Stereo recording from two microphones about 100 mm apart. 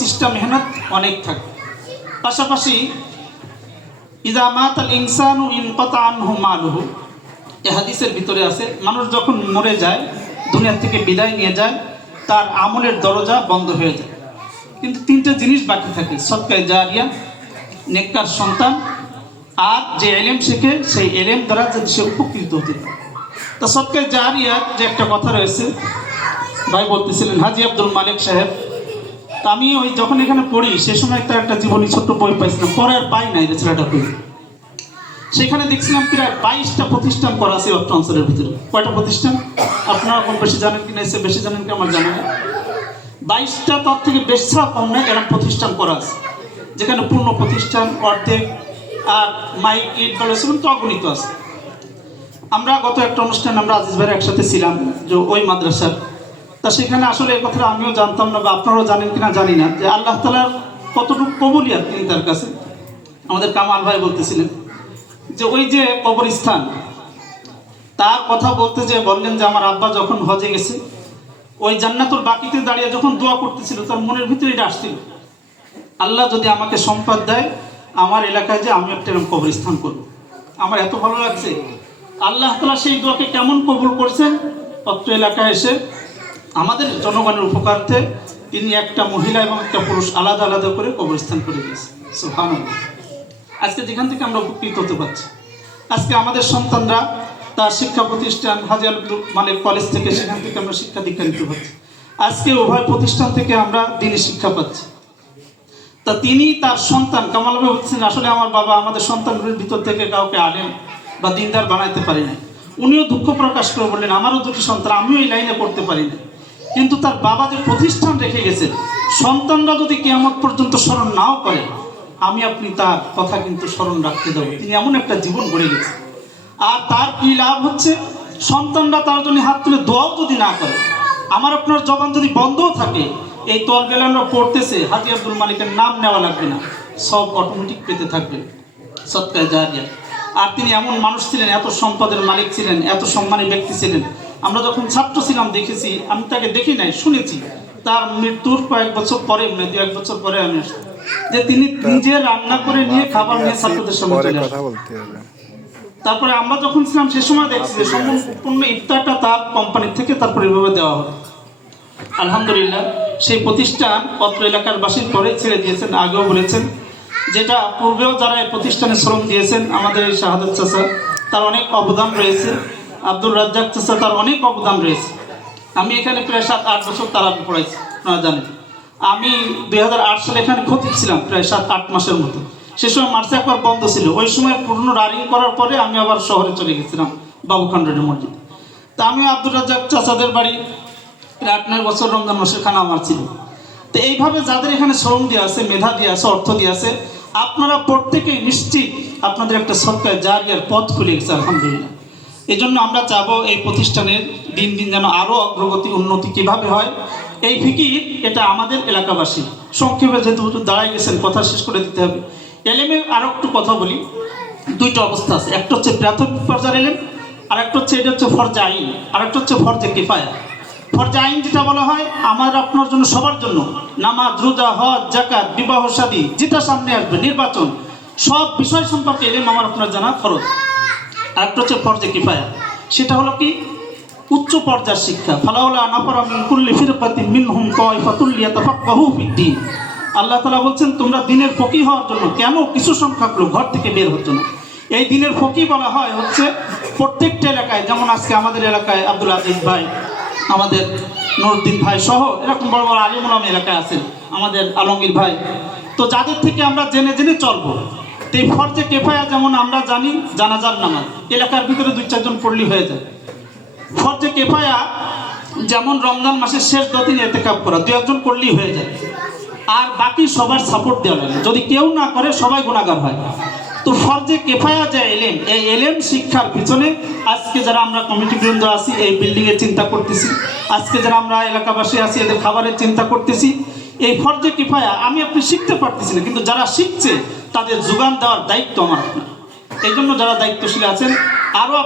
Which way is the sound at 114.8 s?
30° left (ahead or behind).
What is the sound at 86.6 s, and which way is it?
A man's voice, 30° left (ahead or behind).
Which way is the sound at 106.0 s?
35° left (ahead or behind).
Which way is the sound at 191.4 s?
45° left (ahead or behind).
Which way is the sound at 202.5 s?
80° left.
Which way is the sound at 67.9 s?
30° left (ahead or behind).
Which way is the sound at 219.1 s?
15° left (ahead or behind).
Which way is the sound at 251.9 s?
20° left (ahead or behind).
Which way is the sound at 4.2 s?
25° left (ahead or behind).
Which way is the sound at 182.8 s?
15° left (ahead or behind).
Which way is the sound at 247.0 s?
20° left (ahead or behind).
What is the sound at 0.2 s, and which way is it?
A woman's voice, 20° left (ahead or behind).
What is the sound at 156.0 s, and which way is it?
A man's voice, 30° left (ahead or behind).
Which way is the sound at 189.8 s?
60° left (ahead or behind).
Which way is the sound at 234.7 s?
20° left (ahead or behind).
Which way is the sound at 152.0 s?
25° left (ahead or behind).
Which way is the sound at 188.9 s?
30° left (ahead or behind).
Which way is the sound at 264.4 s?
20° left (ahead or behind).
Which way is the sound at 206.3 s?
30° left (ahead or behind).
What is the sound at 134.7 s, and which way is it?
A man's voice, 30° left (ahead or behind).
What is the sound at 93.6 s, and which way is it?
Speech, 35° left (ahead or behind).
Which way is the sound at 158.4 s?
25° left (ahead or behind).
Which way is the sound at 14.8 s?
35° left (ahead or behind).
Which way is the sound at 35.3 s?
25° left (ahead or behind).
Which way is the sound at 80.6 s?
25° left (ahead or behind).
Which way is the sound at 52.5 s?
25° left (ahead or behind).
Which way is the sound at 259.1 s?
15° left (ahead or behind).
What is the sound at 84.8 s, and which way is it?
A man's voice, 25° left (ahead or behind).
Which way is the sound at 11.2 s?
15° left (ahead or behind).